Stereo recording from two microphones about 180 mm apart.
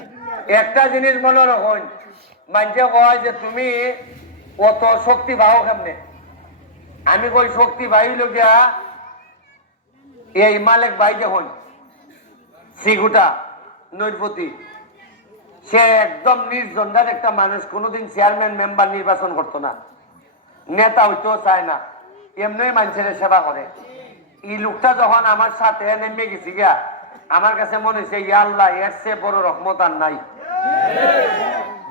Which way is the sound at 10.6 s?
45° left (ahead or behind).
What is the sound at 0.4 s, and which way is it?
A man's voice, 45° left (ahead or behind).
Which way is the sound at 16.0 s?
40° left (ahead or behind).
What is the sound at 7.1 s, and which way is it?
A man's voice, 50° left (ahead or behind).